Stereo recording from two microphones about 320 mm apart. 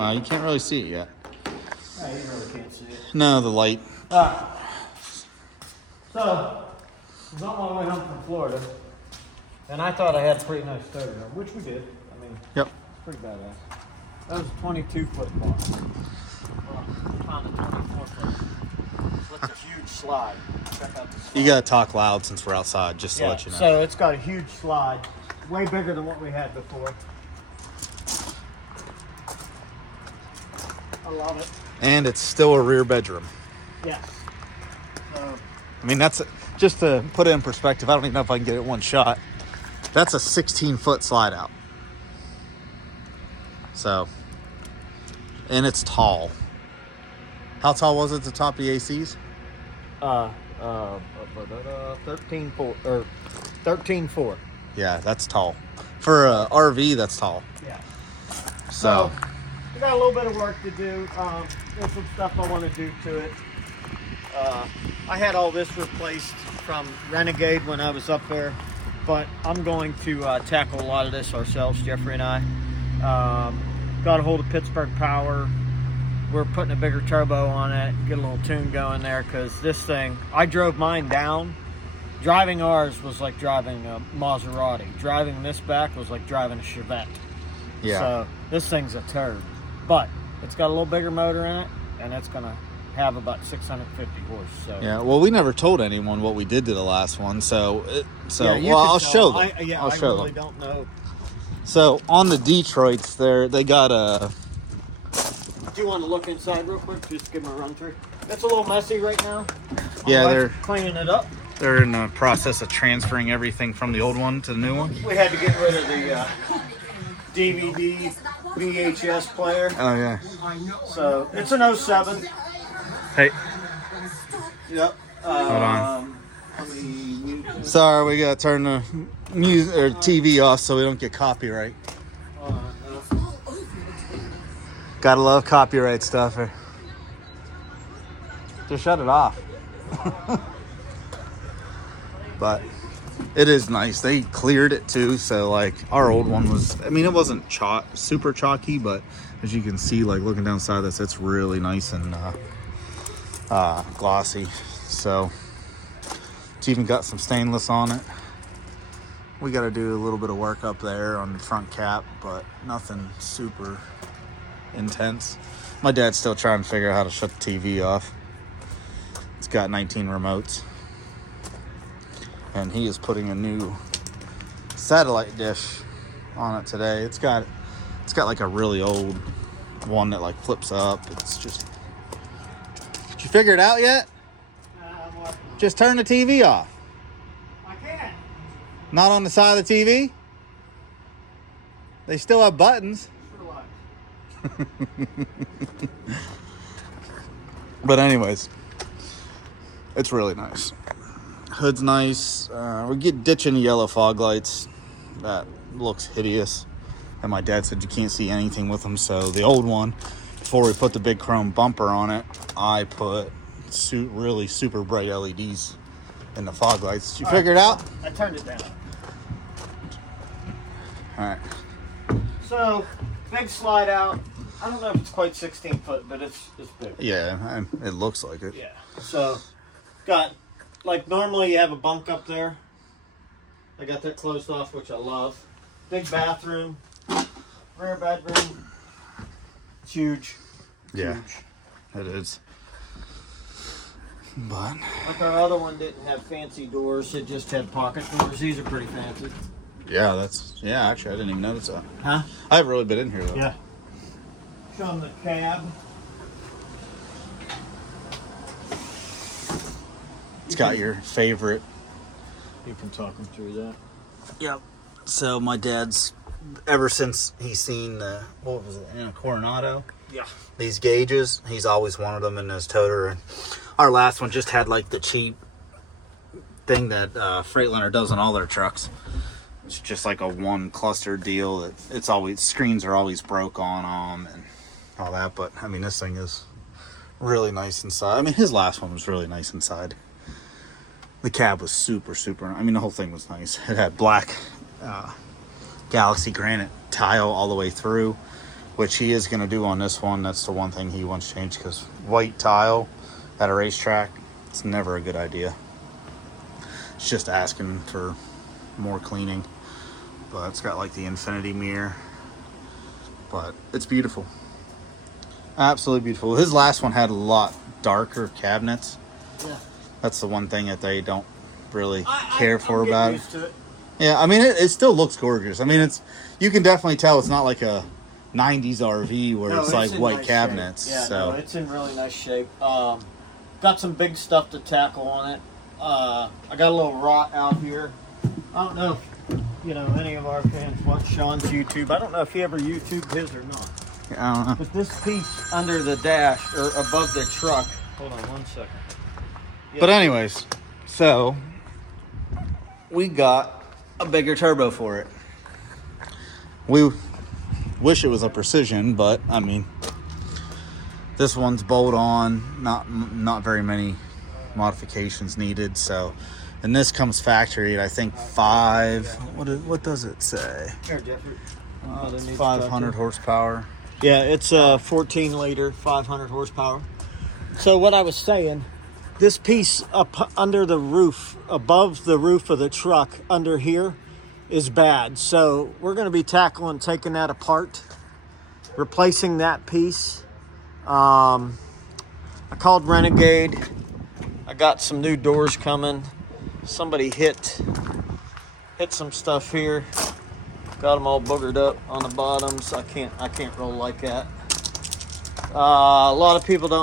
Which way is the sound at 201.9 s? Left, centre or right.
Centre.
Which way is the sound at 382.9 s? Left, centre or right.
Right.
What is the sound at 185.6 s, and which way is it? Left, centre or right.
Speech, right.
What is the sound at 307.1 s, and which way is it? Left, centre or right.
Speech, centre.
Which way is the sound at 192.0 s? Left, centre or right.
Right.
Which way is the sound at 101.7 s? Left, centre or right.
Centre.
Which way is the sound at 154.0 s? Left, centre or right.
Centre.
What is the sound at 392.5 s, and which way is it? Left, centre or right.
Speech, centre.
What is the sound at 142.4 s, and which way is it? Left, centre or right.
A man's voice, centre.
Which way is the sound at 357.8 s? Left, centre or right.
Centre.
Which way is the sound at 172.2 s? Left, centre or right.
Centre.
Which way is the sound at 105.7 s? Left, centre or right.
Centre.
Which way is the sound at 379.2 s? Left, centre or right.
Right.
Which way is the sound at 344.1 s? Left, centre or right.
Centre.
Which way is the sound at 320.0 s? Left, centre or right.
Centre.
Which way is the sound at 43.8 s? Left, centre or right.
Centre.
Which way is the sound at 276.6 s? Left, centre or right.
Centre.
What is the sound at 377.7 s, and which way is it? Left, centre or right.
Speech, centre.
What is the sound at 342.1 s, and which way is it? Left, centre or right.
Speech, centre.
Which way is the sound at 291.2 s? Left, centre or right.
Centre.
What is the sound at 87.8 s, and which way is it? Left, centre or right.
Speech, centre.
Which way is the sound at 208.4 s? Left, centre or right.
Centre.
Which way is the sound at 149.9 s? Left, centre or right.
Centre.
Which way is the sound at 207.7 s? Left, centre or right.
Right.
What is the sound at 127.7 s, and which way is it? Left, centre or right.
Speech, centre.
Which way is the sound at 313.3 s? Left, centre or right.
Centre.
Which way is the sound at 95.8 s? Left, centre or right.
Right.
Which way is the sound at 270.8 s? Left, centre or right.
Centre.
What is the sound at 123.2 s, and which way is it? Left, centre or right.
Speech, centre.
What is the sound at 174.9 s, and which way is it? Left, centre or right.
Speech, centre.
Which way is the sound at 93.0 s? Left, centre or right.
Centre.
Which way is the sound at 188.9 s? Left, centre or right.
Right.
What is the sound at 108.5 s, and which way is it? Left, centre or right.
Speech, centre.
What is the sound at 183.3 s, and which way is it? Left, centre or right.
Speech, right.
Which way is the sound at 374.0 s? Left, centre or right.
Right.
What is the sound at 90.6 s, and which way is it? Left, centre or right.
Speech, centre.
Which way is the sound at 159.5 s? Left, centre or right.
Centre.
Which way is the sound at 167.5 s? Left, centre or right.
Centre.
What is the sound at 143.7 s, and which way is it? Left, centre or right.
Speech, centre.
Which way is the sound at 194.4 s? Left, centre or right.
Centre.